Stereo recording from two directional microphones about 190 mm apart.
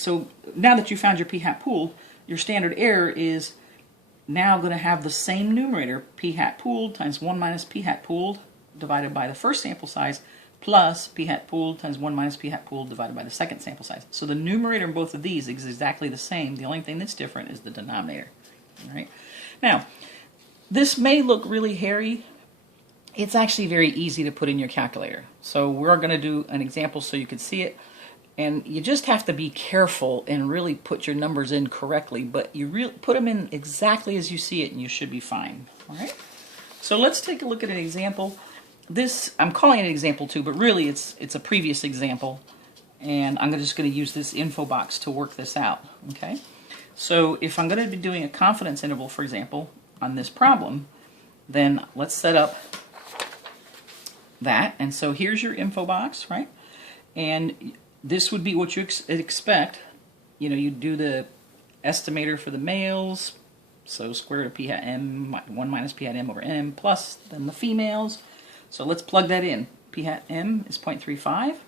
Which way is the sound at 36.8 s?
45° right (ahead or behind).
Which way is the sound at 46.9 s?
35° right (ahead or behind).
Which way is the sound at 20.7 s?
35° right (ahead or behind).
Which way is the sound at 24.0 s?
35° right (ahead or behind).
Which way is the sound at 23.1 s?
35° right (ahead or behind).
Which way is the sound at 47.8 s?
40° right (ahead or behind).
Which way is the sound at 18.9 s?
40° right (ahead or behind).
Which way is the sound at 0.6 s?
35° right (ahead or behind).